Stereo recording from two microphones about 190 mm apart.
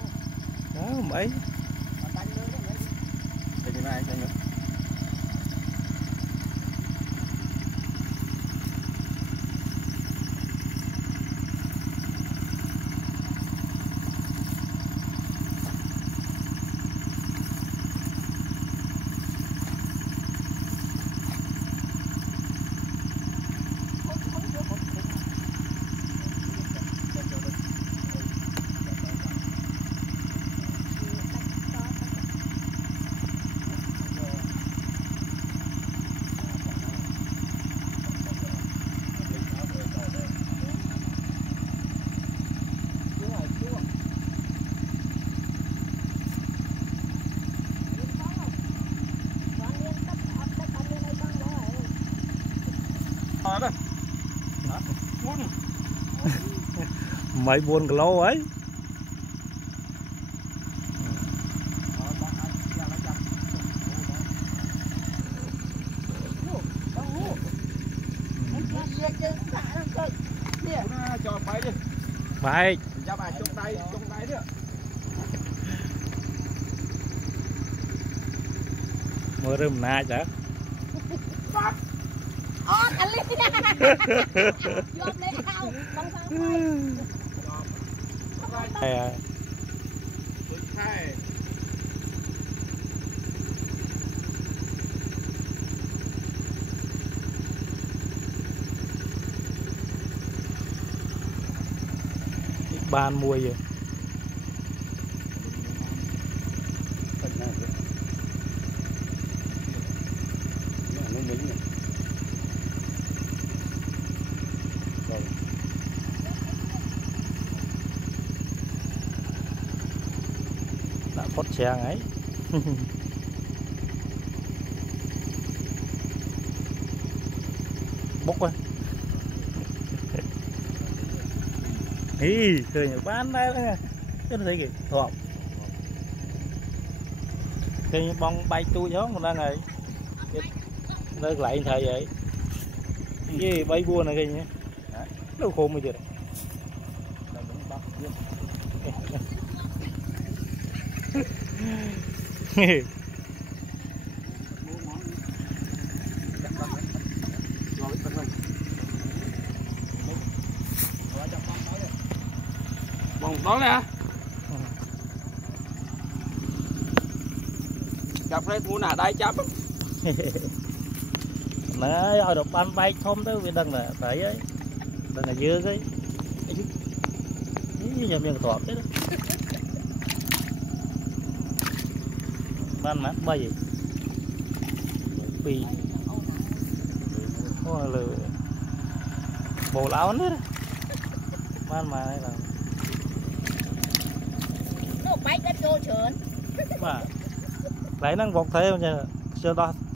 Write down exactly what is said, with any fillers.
đó mấy thì mai sao nữa mấy buồn cái lô ấy bài cho bài trong tay trong tay nữa mưa rừng na chả ớt anh lên dồn lên không không sao hay hay ban mùi vậy đã phốt trang ấy bốc quá ý chơi nhỉ bán đây đấy cái này kì thọp cái bông bay chui giống mình đang này nơi lại thầy vậy gì bay vua này cái nhỉ đâu khô mới được đó nè cà phê mua nà đây chấm nè rồi được ban bay thôm tới vì đằng là phải ấy đằng là dưa cái cái nhà miền thọt đấy đó ban mắt bay gì pì có là bồ lão nữa ban mà đây là bay cái vô trơn mà lấy năng vọt thế mà chưa đo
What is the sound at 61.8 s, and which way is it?
Vehicle, 30° left (ahead or behind).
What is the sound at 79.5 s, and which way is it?
Speech, centre (ahead or behind).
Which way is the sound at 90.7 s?
50° left (ahead or behind).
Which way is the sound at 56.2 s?
15° left (ahead or behind).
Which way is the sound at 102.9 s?
5° left (ahead or behind).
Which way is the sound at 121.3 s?
5° left (ahead or behind).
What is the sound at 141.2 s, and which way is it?
Speech, 5° left (ahead or behind).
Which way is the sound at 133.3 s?
15° left (ahead or behind).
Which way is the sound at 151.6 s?
60° left (ahead or behind).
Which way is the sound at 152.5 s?
Centre (ahead or behind).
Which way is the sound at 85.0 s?
20° right (ahead or behind).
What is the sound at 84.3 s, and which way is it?
Speech, 5° right (ahead or behind).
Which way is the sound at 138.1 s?
10° left (ahead or behind).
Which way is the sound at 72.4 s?
Centre (ahead or behind).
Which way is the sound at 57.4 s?
15° left (ahead or behind).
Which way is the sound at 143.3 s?
10° left (ahead or behind).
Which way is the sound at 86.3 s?
5° right (ahead or behind).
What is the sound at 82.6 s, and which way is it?
Speech, 20° right (ahead or behind).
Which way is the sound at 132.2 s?
10° left (ahead or behind).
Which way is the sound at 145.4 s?
10° left (ahead or behind).